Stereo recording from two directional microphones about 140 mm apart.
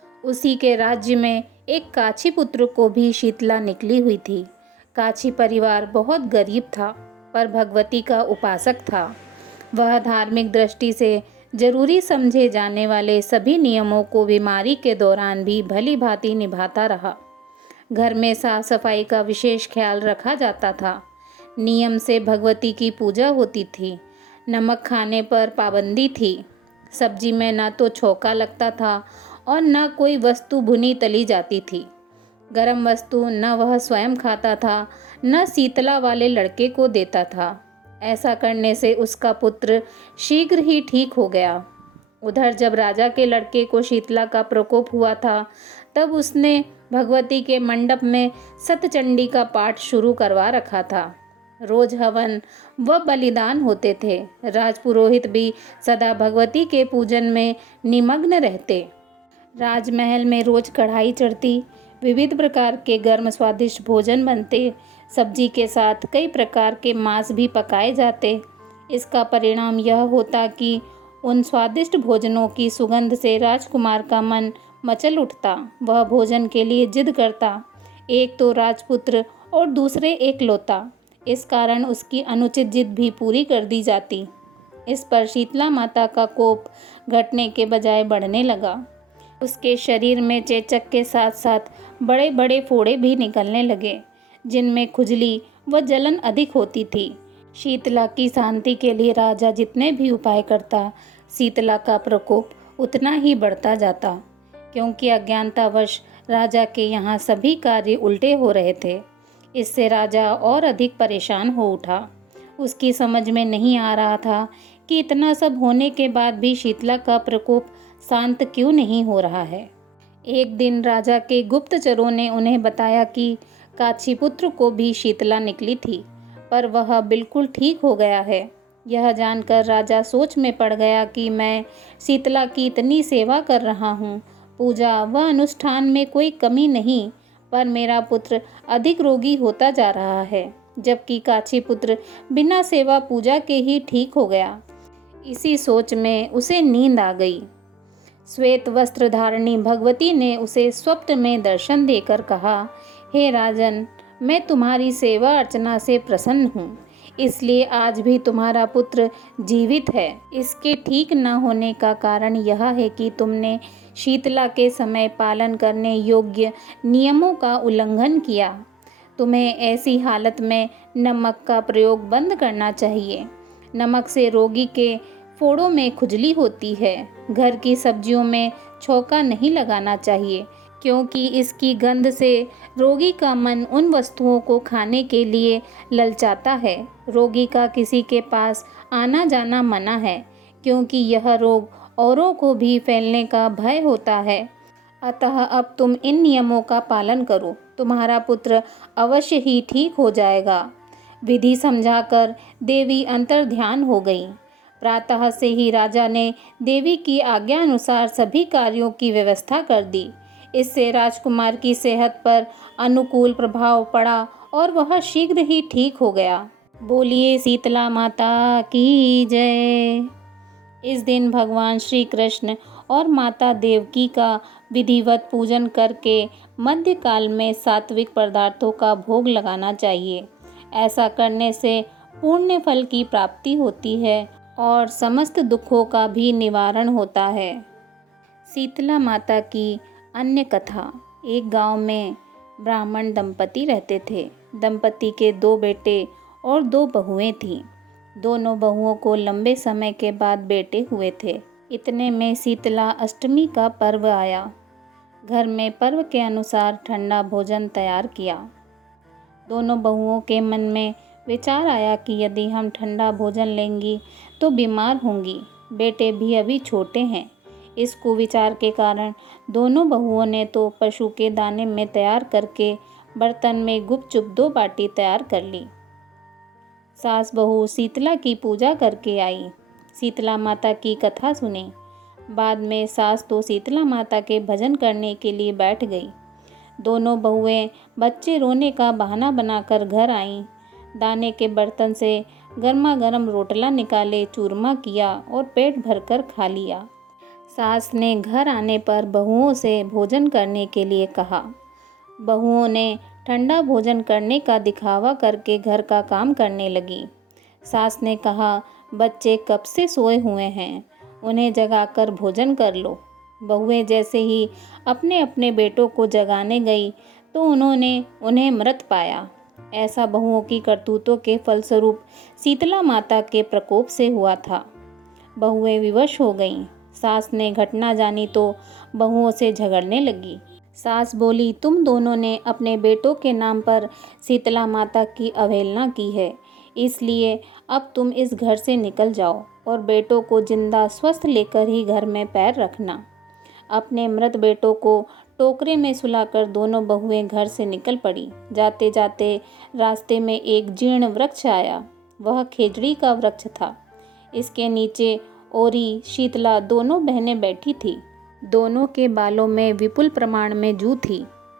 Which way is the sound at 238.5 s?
60° right (ahead or behind).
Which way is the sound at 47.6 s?
35° right (ahead or behind).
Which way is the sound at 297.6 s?
60° right (ahead or behind).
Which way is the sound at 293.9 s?
45° right (ahead or behind).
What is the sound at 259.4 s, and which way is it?
A woman's voice, 40° right (ahead or behind).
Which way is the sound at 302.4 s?
50° right (ahead or behind).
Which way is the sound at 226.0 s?
40° right (ahead or behind).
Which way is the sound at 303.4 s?
50° right (ahead or behind).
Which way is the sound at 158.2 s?
45° right (ahead or behind).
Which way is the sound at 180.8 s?
65° right (ahead or behind).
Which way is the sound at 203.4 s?
45° right (ahead or behind).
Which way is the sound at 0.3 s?
55° right (ahead or behind).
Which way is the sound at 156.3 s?
35° right (ahead or behind).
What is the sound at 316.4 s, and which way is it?
A woman's voice, 45° right (ahead or behind).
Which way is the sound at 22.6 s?
50° right (ahead or behind).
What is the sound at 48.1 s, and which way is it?
A woman's voice, 50° right (ahead or behind).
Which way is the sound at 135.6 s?
50° right (ahead or behind).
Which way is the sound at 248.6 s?
45° right (ahead or behind).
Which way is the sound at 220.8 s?
45° right (ahead or behind).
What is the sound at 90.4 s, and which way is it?
A woman's voice, 50° right (ahead or behind).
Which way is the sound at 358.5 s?
55° right (ahead or behind).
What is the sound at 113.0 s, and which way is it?
A woman's voice, 50° right (ahead or behind).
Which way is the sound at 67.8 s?
50° right (ahead or behind).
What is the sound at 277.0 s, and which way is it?
A woman's voice, 45° right (ahead or behind).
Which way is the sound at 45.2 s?
50° right (ahead or behind).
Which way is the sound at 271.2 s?
45° right (ahead or behind).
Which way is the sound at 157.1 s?
45° right (ahead or behind).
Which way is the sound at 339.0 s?
40° right (ahead or behind).